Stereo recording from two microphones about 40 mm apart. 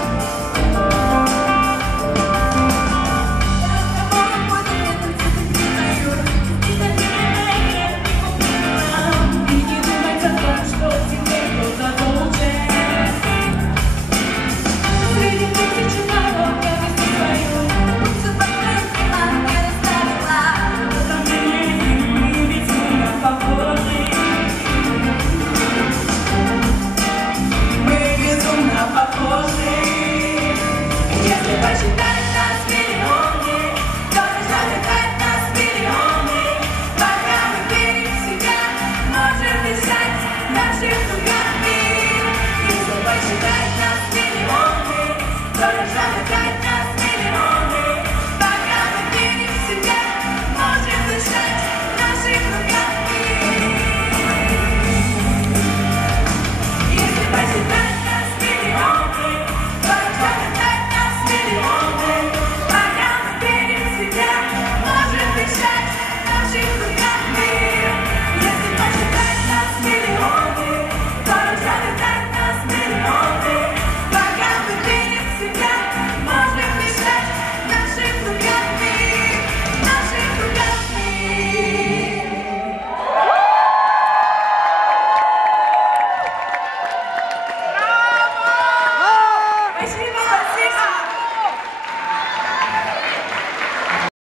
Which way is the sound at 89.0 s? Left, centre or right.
Centre.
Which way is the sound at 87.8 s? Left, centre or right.
Centre.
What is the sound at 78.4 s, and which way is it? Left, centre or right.
Music, centre.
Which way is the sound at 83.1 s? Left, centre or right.
Centre.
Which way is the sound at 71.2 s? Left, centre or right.
Left.